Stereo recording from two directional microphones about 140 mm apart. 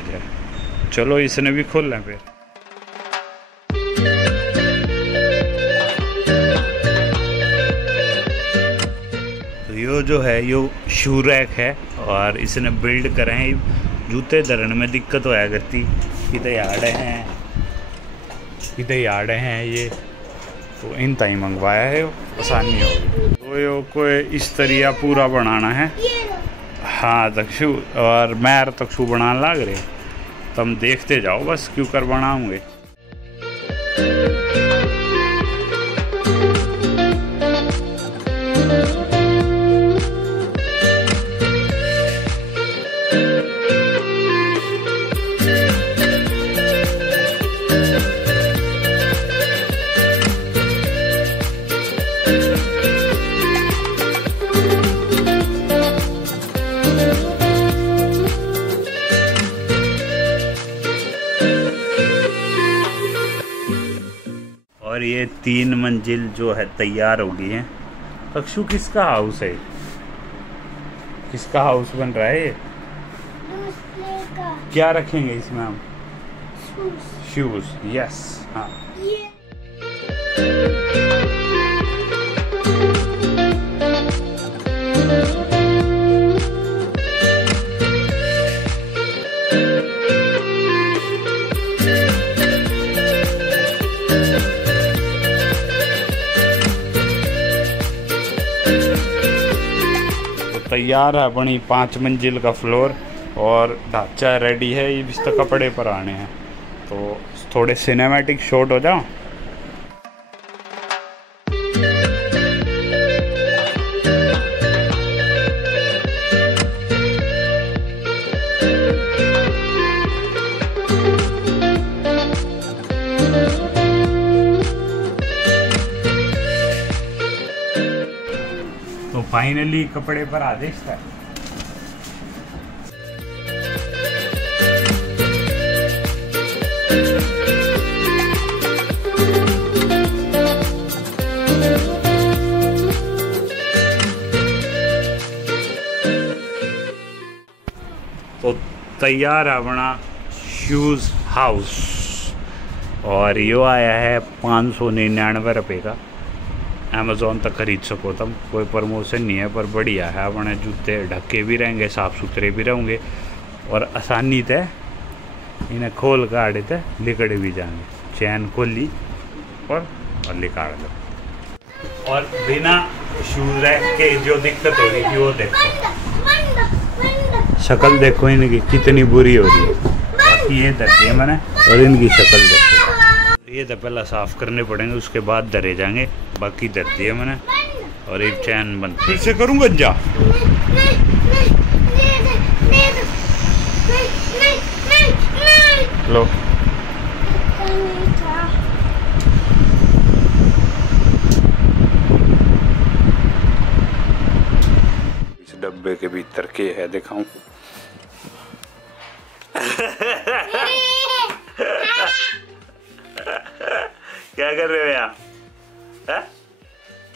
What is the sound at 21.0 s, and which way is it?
Speech, 15° left (ahead or behind).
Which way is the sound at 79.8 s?
Centre (ahead or behind).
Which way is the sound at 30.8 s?
10° left (ahead or behind).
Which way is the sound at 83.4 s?
Centre (ahead or behind).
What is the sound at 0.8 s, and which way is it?
Speech, 5° left (ahead or behind).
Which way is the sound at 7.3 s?
Centre (ahead or behind).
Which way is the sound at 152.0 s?
Centre (ahead or behind).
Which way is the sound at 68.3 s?
10° left (ahead or behind).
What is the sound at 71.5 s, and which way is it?
Speech, centre (ahead or behind).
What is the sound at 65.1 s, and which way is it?
Speech, centre (ahead or behind).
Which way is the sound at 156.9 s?
Centre (ahead or behind).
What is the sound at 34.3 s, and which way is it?
Music, centre (ahead or behind).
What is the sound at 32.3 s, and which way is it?
Speech, 25° left (ahead or behind).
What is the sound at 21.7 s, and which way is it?
Speech, 15° left (ahead or behind).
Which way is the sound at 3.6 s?
Centre (ahead or behind).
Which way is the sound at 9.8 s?
5° left (ahead or behind).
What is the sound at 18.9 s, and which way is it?
Speech, 5° right (ahead or behind).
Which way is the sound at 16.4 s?
15° right (ahead or behind).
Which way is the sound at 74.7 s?
5° right (ahead or behind).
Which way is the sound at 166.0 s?
15° left (ahead or behind).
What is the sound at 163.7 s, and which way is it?
Speech, 15° left (ahead or behind).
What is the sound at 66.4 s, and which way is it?
Speech, 20° right (ahead or behind).